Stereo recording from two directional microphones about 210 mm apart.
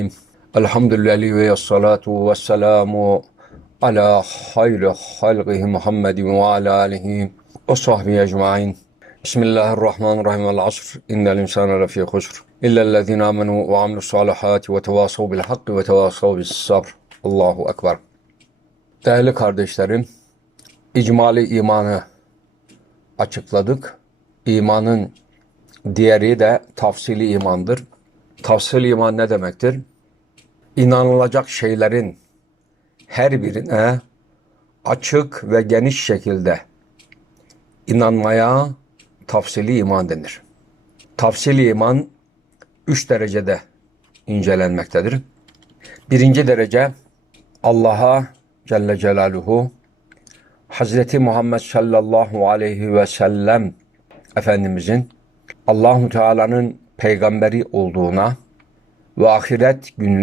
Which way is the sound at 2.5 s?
50° right (ahead or behind).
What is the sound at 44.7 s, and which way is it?
Speech, centre (ahead or behind).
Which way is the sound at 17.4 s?
40° right (ahead or behind).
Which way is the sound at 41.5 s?
50° right (ahead or behind).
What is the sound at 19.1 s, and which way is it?
Speech, 50° right (ahead or behind).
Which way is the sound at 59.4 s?
Centre (ahead or behind).